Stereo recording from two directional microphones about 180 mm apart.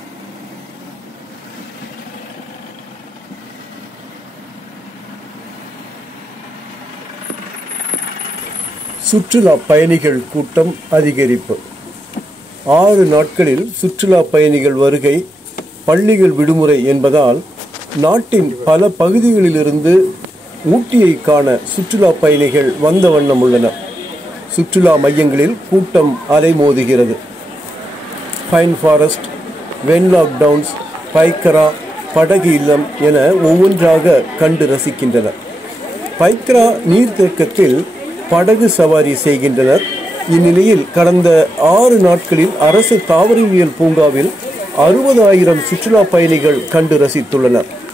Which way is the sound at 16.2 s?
15° right (ahead or behind).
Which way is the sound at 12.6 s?
20° right (ahead or behind).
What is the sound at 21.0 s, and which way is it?
Speech, 20° right (ahead or behind).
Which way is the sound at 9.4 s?
10° right (ahead or behind).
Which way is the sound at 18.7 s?
15° right (ahead or behind).